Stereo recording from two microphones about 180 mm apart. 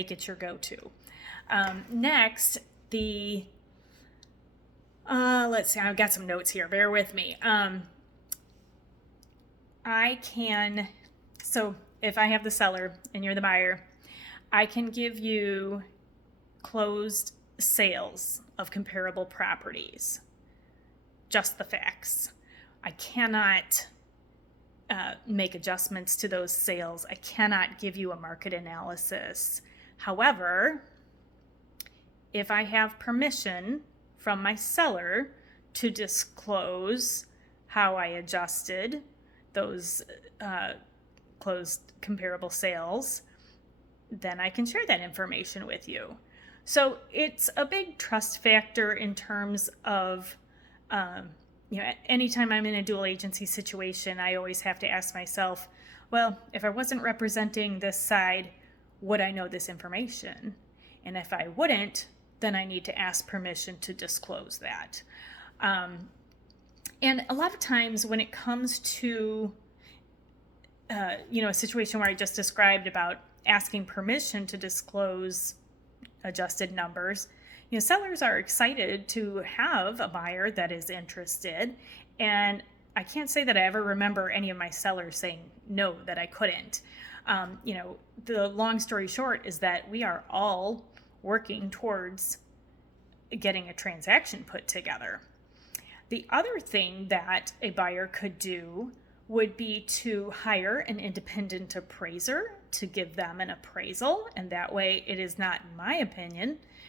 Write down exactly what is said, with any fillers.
make it your go-to. Um, next, the, uh, let's see, I've got some notes here, bear with me. Um, I can, so if I have the seller and you're the buyer, I can give you closed sales of comparable properties, just the facts. I cannot uh, make adjustments to those sales. I cannot give you a market analysis. However, if I have permission from my seller to disclose how I adjusted those uh, closed comparable sales, then I can share that information with you. So it's a big trust factor in terms of, um, you know, anytime I'm in a dual agency situation, I always have to ask myself, well, if I wasn't representing this side, would I know this information? And if I wouldn't, then I need to ask permission to disclose that. Um, and a lot of times when it comes to, uh, you know, a situation where I just described about asking permission to disclose adjusted numbers, you know, sellers are excited to have a buyer that is interested. And I can't say that I ever remember any of my sellers saying no, that I couldn't. Um, you know, the long story short is that we are all working towards getting a transaction put together. The other thing that a buyer could do would be to hire an independent appraiser to give them an appraisal, and that way it is not my opinion,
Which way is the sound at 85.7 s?
20° left (ahead or behind).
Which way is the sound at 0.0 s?
20° left (ahead or behind).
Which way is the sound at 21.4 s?
20° left (ahead or behind).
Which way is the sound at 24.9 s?
25° left (ahead or behind).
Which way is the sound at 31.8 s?
20° left (ahead or behind).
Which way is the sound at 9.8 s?
20° left (ahead or behind).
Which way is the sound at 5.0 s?
25° left (ahead or behind).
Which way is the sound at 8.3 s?
20° left (ahead or behind).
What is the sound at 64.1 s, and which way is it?
A woman's voice, 20° left (ahead or behind).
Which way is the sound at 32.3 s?
20° left (ahead or behind).